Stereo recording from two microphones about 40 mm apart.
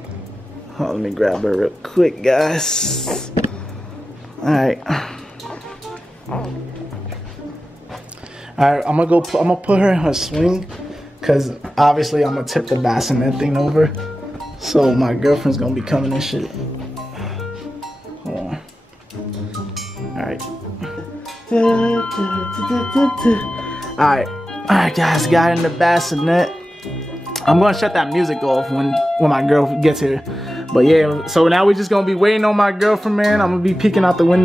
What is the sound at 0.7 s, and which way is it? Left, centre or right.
Speech, centre.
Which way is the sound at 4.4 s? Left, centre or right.
Centre.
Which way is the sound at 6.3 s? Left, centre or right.
Left.